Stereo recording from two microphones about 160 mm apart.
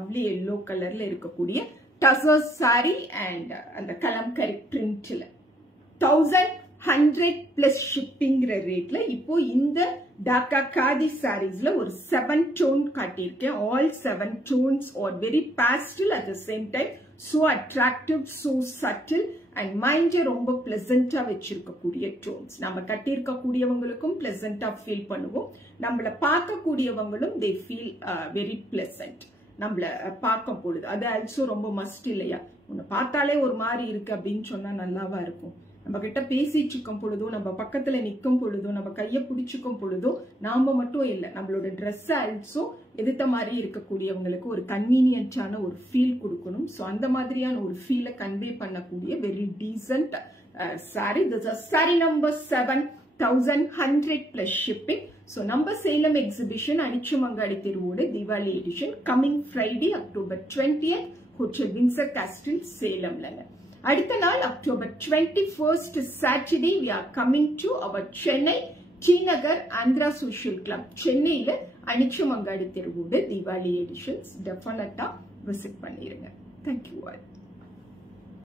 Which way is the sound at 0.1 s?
15° left (ahead or behind).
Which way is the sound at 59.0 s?
10° left (ahead or behind).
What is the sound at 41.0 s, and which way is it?
A woman's voice, 15° left (ahead or behind).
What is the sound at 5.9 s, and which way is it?
A woman's voice, 15° left (ahead or behind).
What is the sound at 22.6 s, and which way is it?
A woman's voice, 15° left (ahead or behind).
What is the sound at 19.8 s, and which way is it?
A woman's voice, 15° left (ahead or behind).